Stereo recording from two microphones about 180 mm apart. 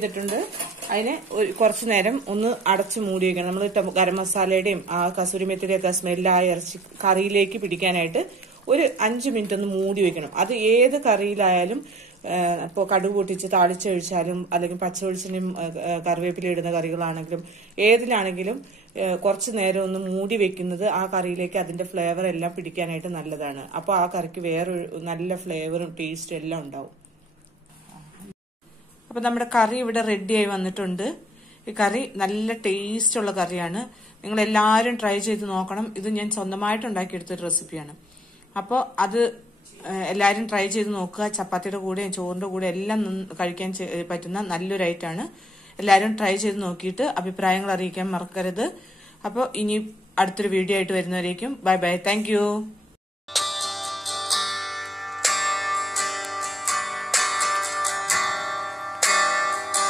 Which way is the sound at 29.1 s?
5° left (ahead or behind).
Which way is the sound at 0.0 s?
55° right (ahead or behind).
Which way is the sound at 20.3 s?
40° right (ahead or behind).